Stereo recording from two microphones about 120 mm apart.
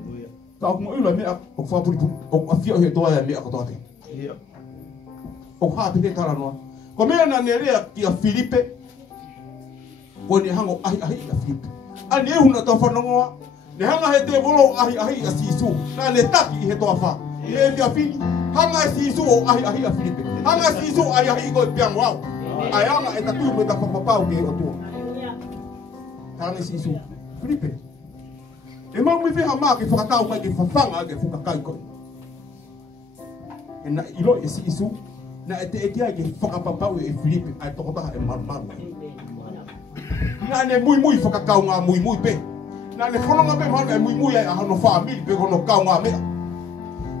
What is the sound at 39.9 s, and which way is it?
Speech, 20° left (ahead or behind).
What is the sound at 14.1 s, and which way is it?
A man's voice, 30° left (ahead or behind).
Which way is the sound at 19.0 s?
25° left (ahead or behind).